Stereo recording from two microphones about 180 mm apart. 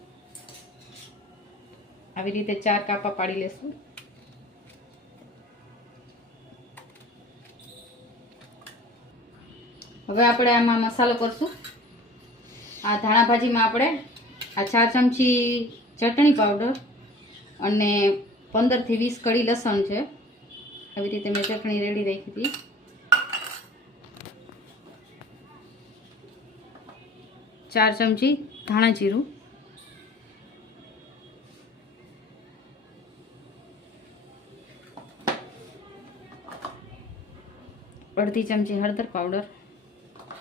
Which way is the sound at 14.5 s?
15° left (ahead or behind).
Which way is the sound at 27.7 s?
60° left (ahead or behind).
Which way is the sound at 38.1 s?
50° left (ahead or behind).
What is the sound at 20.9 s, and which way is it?
Cutlery, 15° left (ahead or behind).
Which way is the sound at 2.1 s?
45° left (ahead or behind).